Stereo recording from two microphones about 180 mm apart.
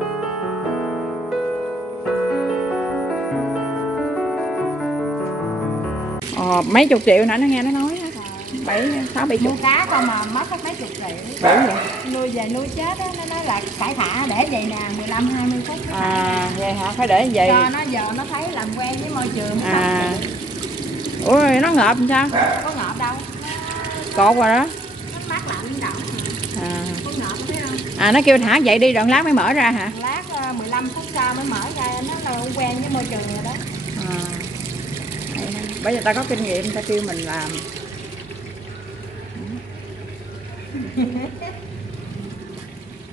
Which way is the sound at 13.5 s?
35° left (ahead or behind).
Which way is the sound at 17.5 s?
55° left (ahead or behind).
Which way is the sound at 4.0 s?
Centre (ahead or behind).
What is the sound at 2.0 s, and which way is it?
Music, centre (ahead or behind).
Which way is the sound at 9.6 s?
30° left (ahead or behind).